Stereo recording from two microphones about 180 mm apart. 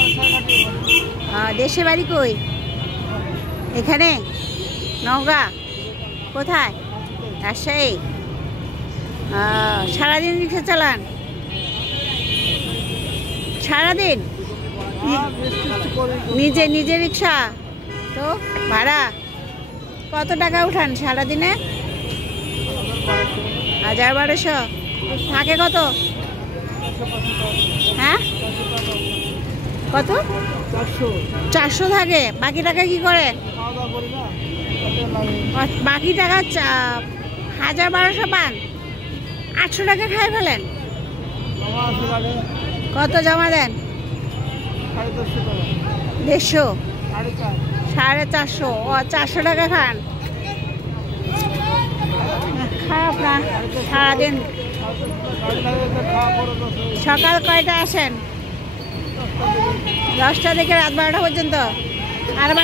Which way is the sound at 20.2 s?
15° right (ahead or behind).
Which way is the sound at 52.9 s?
15° right (ahead or behind).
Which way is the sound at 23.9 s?
15° right (ahead or behind).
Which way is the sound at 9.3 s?
15° right (ahead or behind).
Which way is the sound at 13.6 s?
10° right (ahead or behind).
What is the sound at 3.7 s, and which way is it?
Speech, 15° right (ahead or behind).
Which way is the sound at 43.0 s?
20° right (ahead or behind).